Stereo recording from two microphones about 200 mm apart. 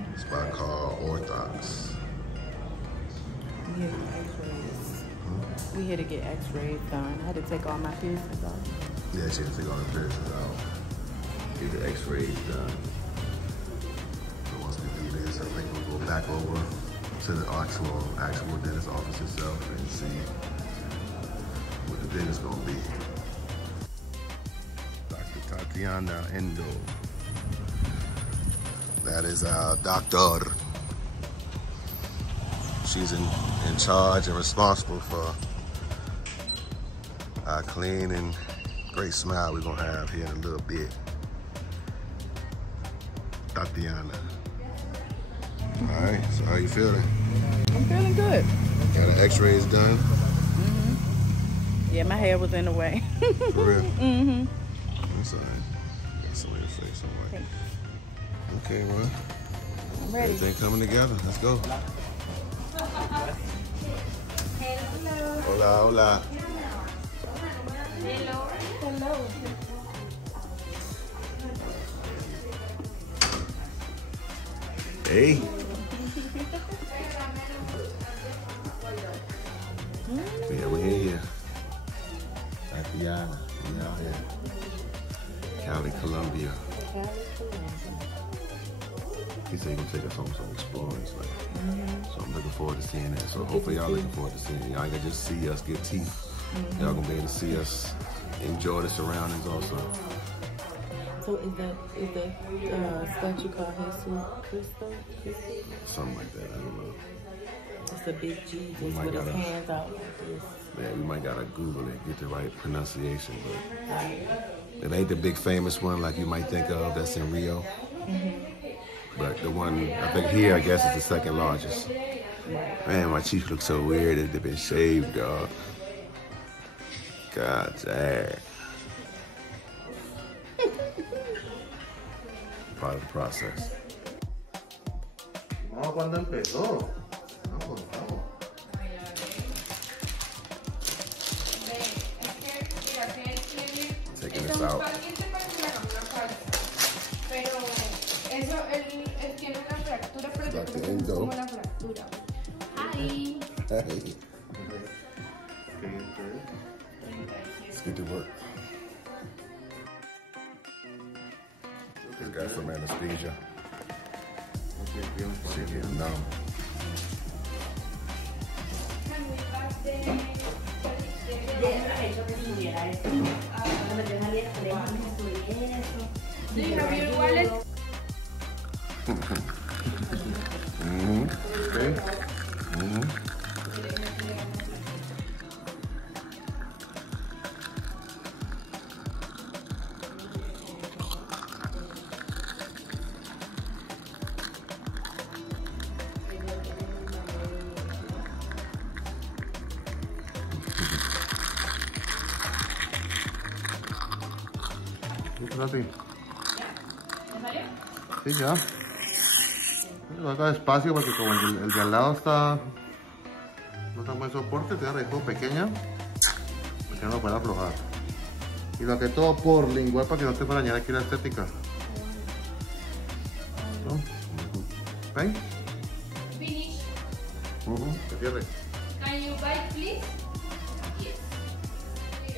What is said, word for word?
Spot called Orthox. We had x-rays. Hmm? We had to get x-rays done. I had to take all my piercings out. Yeah, she had to take all the piercings out. Get the x-rays done. So once we do this, I think we'll go back over to the actual, actual dentist office itself and see what the dentist is gonna be. Doctor Tatiana Endo. That is our doctor. She's in, in charge and responsible for our clean and great smile we're gonna have here in a little bit. Tatiana. All right, so how you feeling? I'm feeling good. Got the x-rays done? Mm-hmm. Yeah, my hair was in the way. For real? Mm-hmm. That's all right. Got some of your face on way. Okay, well, I'm ready. Everything coming together. Let's go. Hello. Hola, hola. Hello. Hello. Hey. Yeah, we're here. Tatiana, we out here. Cali, Colombia. Cali, Colombia. He said he's gonna take us home some exploring. Like. Mm-hmm. So I'm looking forward to seeing that. So hopefully y'all looking forward to seeing it. Y'all ain't gonna just see us get teeth. Mm-hmm. Y'all gonna be able to see us enjoy the surroundings also. So is that is the uh, statue called Jesus Cristo? Something like that. I don't know. It's a big Jesus with his gotta, hands out like this. Man, we might gotta Google it, get the right pronunciation, but right. It ain't the big famous one like you might think of that's in Rio. Mm-hmm. But the one I think here, I guess, is the second largest. Right. Man, my teeth look so weird. They've been shaved, dog. God dang. Part of the process. No, cuando empezó. Vamos, vamos. Taking this out. Doctor Endo. Hi. Hey. Let's get to work. Just got some anesthesia. Shit getting numb. Do you have your wallet? Mm-hmm. Okay. Mm-hmm. Papi. Sí, ya. Acá despacio porque como el, el de al lado está no está buen soporte, te da raíz pequeña, porque no lo puede aflojar. Y lo que todo por lingüe para que no te pueda dañar aquí la estética. ¿No? ¿Ven? Finish. Uh-huh. Que cierre. Can you bite, please?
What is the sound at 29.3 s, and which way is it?
Speech, 5° right (ahead or behind).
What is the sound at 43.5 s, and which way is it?
Speech, centre (ahead or behind).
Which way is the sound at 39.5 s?
Centre (ahead or behind).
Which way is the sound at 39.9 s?
15° right (ahead or behind).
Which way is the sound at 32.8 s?
25° left (ahead or behind).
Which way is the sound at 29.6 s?
20° left (ahead or behind).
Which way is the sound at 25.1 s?
Centre (ahead or behind).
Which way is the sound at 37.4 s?
15° left (ahead or behind).